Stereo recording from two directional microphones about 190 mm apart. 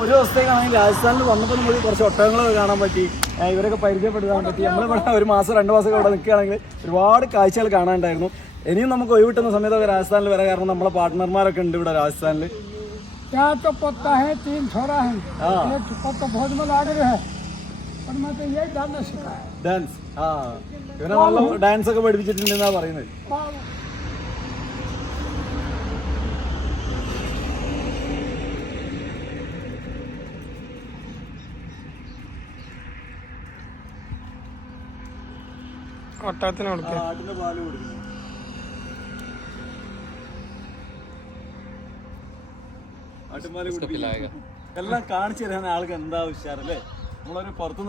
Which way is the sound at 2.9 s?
45° right (ahead or behind).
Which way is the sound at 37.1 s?
35° left (ahead or behind).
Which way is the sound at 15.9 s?
20° right (ahead or behind).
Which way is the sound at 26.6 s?
35° left (ahead or behind).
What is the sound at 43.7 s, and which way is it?
Speech, 45° right (ahead or behind).